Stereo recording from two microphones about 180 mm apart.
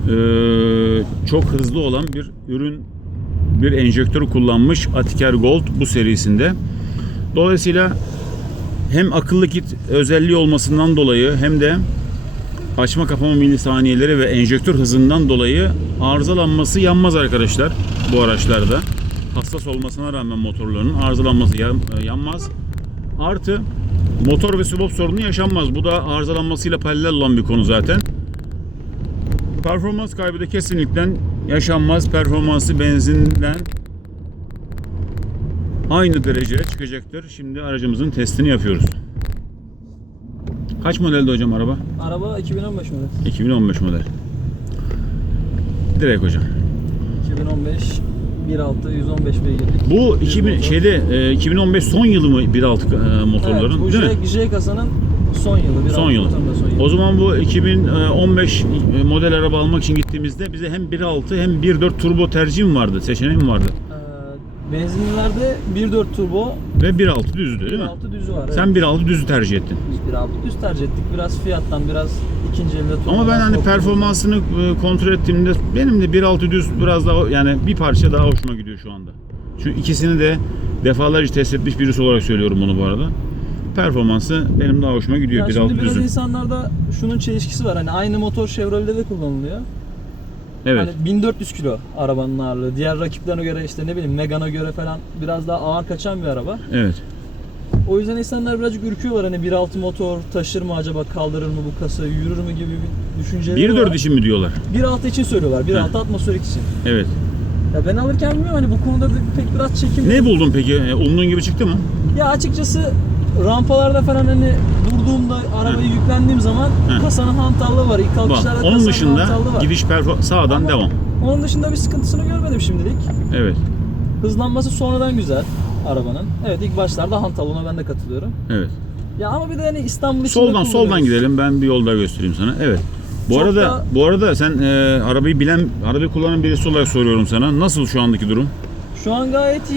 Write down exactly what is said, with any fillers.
Ee, çok hızlı olan bir ürün, bir enjektör kullanmış Atiker Gold bu serisinde. Dolayısıyla hem akıllı kit özelliği olmasından dolayı hem de açma kapama milisaniyeleri ve enjektör hızından dolayı arızalanması yanmaz arkadaşlar bu araçlarda. Hassas olmasına rağmen motorlarının arızalanması yanmaz. Artı motor ve swap sorunu yaşanmaz. Bu da arızalanmasıyla paralel olan bir konu zaten. Performans kaybı da kesinlikle yaşanmaz. Performansı benzinden aynı dereceye çıkacaktır. Şimdi aracımızın testini yapıyoruz. Kaç modelde hocam araba? Araba iki bin on beş model. iki bin on beş model. Direkt hocam. iki bin on beş bir nokta altı yüz on beş beygirlik. Bu iki bin şeyde e, iki bin on beş son yılı mı bir nokta altı e, motorların? Evet, bu değil mi? J kasanın son yılı. Son yılı. son yılı. O zaman bu iki bin on beş model araba almak için gittiğimizde bize hem bir nokta altı hem bir nokta dört turbo tercihim vardı, seçeneğim vardı. Ee, benzinlilerde bir nokta dört turbo ve bir nokta altı düzdü değil mi? bir nokta altı düzü var. Sen evet. bir nokta altı düzü tercih ettin. Biz bir nokta altı düz tercih ettik. Biraz fiyattan, biraz ikinci elde turbo. Ama ben hani performansını kontrol ettiğimde benim de bir nokta altı düz biraz daha, yani bir parça daha hoşuma gidiyor şu anda. Çünkü ikisini de defalarca test etmiş birisi olarak söylüyorum bunu bu arada. Performansı benim daha hoşuma gidiyor. Ya şimdi biraz insanlarda şunun çelişkisi var. Hani aynı motor Chevrolet'de de kullanılıyor. Evet. Hani bin dört yüz kilo arabanın ağırlığı. Diğer rakiplerine göre, işte ne bileyim Megane'a göre falan biraz daha ağır kaçan bir araba. Evet. O yüzden insanlar birazcık ürküyorlar. Hani bir nokta altı motor taşır mı acaba, kaldırır mı bu kasayı, yürür mü gibi bir düşünceleri var. bir nokta dört için mi diyorlar? bir nokta altı için söylüyorlar. bir nokta altı atmosferik için. Evet. Ya ben alırken bilmiyorum, hani bu konuda pek biraz çekim. Ne buldun peki? Umduğun gibi çıktı mı? Ya açıkçası rampalarda falan hani durduğumda arabayı He. yüklendiğim zaman He. kasanın hantallığı var. İlk kalkışlarda onun dışında gidiş sağdan ama devam. Onun dışında bir sıkıntısını görmedim şimdilik. Evet. Hızlanması sonradan güzel arabanın. Evet, ilk başlarda hantal, ona ben de katılıyorum. Evet. Ya ama bir de hani İstanbul içinde soldan soldan gidelim, ben bir yolda göstereyim sana. Evet. Bu Çok arada da... bu arada sen e, arabayı bilen, arabayı kullanan birisi olarak soruyorum sana. Nasıl şu andaki durum? Şu an gayet iyi.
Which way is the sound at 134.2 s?
50° right (ahead or behind).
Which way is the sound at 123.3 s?
45° right (ahead or behind).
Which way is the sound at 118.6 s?
40° right (ahead or behind).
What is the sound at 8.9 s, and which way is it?
Speech, 55° right (ahead or behind).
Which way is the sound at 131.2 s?
45° right (ahead or behind).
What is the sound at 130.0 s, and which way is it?
Speech, centre (ahead or behind).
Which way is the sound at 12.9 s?
50° right (ahead or behind).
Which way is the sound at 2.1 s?
45° right (ahead or behind).